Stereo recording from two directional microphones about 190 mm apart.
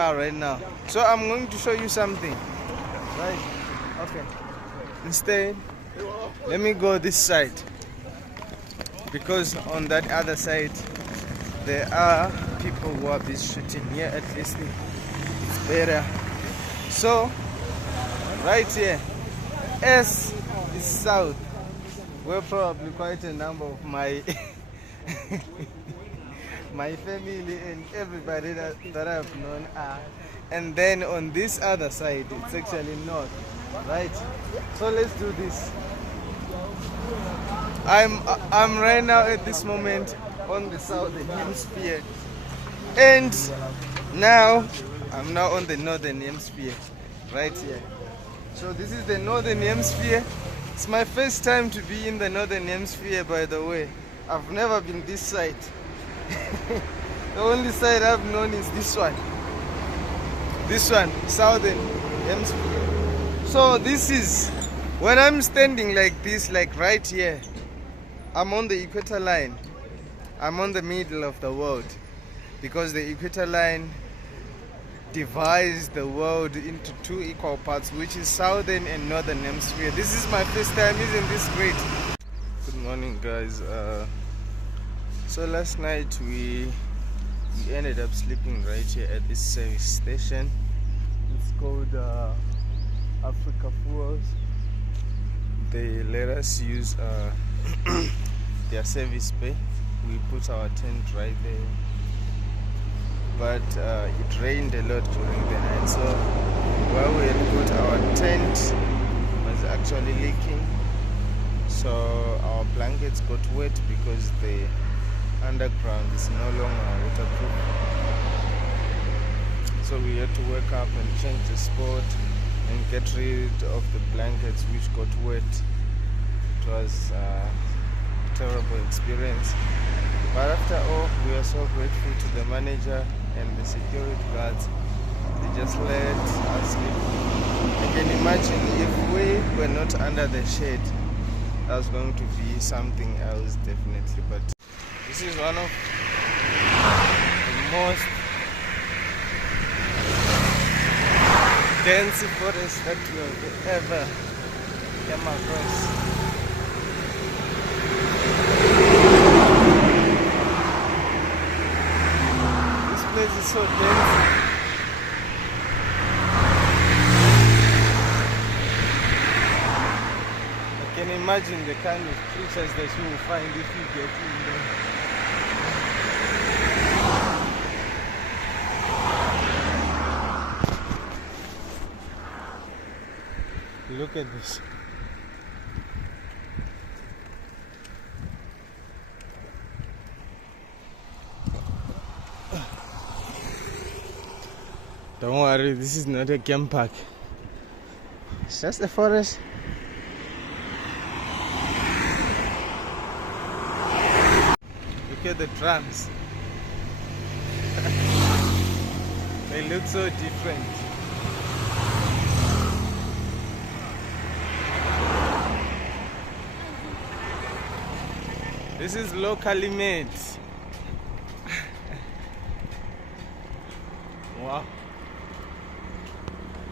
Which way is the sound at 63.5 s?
5° right (ahead or behind).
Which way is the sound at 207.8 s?
45° right (ahead or behind).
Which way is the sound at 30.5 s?
Centre (ahead or behind).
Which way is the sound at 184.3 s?
70° left (ahead or behind).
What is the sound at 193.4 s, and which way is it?
Vehicle, 65° left (ahead or behind).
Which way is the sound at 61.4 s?
15° right (ahead or behind).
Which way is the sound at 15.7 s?
10° left (ahead or behind).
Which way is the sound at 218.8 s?
Centre (ahead or behind).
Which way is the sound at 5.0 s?
20° left (ahead or behind).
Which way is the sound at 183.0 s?
55° left (ahead or behind).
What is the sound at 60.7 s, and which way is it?
Speech, 5° left (ahead or behind).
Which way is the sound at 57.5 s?
Centre (ahead or behind).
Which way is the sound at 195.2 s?
50° right (ahead or behind).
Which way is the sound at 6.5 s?
20° left (ahead or behind).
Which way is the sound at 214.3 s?
40° left (ahead or behind).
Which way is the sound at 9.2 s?
10° left (ahead or behind).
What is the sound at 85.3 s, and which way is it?
Speech, 5° left (ahead or behind).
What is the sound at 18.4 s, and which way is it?
Speech, 10° right (ahead or behind).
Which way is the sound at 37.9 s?
5° right (ahead or behind).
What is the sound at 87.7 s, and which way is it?
Speech, centre (ahead or behind).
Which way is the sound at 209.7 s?
5° right (ahead or behind).